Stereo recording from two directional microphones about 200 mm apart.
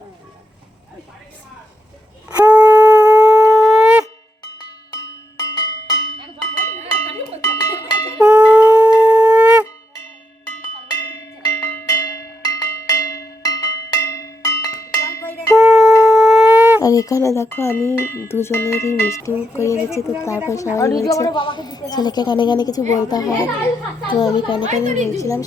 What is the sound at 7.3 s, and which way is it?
Cowbell, 15° left (ahead or behind).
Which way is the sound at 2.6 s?
20° right (ahead or behind).